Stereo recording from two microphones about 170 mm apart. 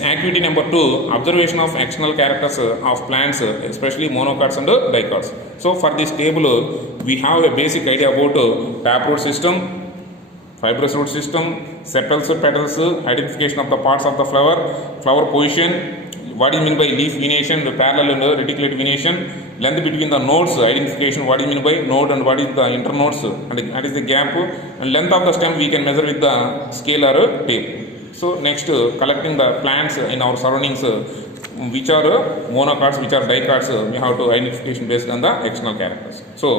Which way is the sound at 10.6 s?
35° left (ahead or behind).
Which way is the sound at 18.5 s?
35° left (ahead or behind).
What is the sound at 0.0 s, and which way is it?
A man's voice, 40° left (ahead or behind).